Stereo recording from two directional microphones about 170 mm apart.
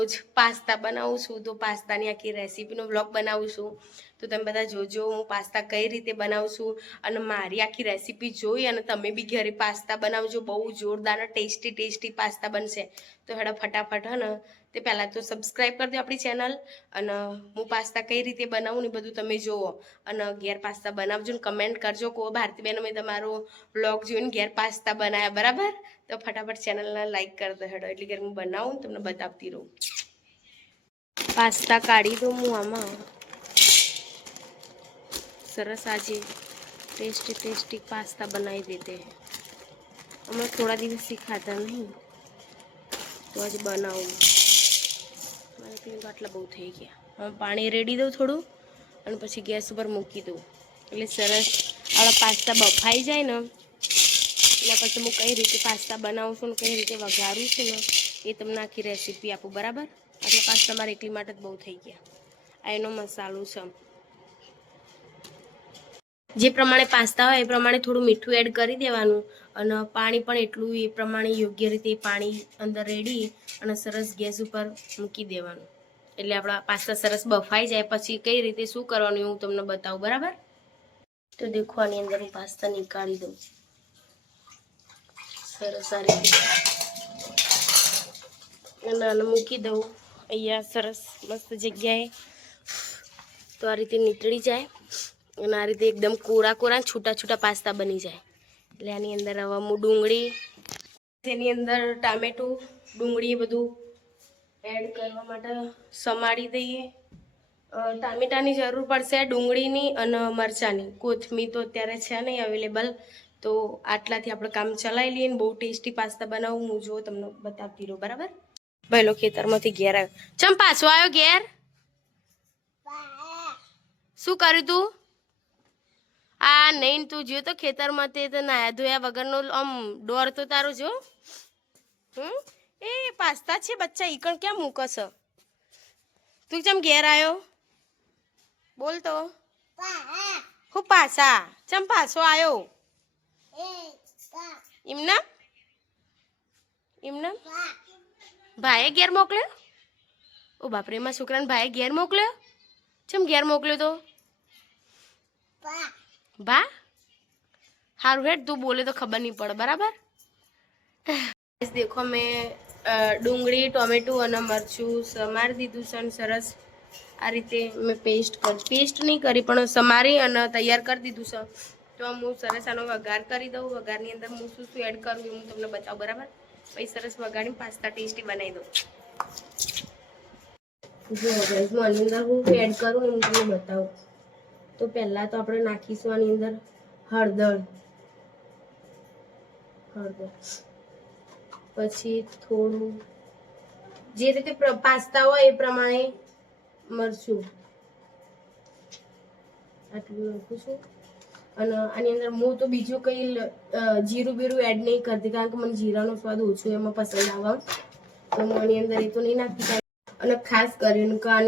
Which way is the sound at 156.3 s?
5° left (ahead or behind).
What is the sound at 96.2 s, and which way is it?
Speech, centre (ahead or behind).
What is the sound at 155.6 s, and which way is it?
A child's voice, 10° right (ahead or behind).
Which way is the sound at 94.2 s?
10° left (ahead or behind).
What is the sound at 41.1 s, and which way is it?
A woman's voice, 5° left (ahead or behind).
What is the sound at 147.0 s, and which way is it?
A woman's voice, centre (ahead or behind).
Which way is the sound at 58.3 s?
10° left (ahead or behind).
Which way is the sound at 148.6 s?
Centre (ahead or behind).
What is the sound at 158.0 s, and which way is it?
A woman's voice, centre (ahead or behind).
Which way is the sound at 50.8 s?
5° left (ahead or behind).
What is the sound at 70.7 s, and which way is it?
A woman's voice, 5° right (ahead or behind).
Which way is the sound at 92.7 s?
25° right (ahead or behind).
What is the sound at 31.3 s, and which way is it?
A woman's voice, centre (ahead or behind).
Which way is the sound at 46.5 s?
5° left (ahead or behind).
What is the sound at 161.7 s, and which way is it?
Speech, 10° right (ahead or behind).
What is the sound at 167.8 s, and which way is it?
A woman's voice, 20° left (ahead or behind).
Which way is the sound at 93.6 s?
10° left (ahead or behind).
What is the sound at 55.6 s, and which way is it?
Speech, 10° left (ahead or behind).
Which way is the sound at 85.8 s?
5° left (ahead or behind).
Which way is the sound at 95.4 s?
10° right (ahead or behind).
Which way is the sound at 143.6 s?
30° right (ahead or behind).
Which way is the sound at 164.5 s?
5° right (ahead or behind).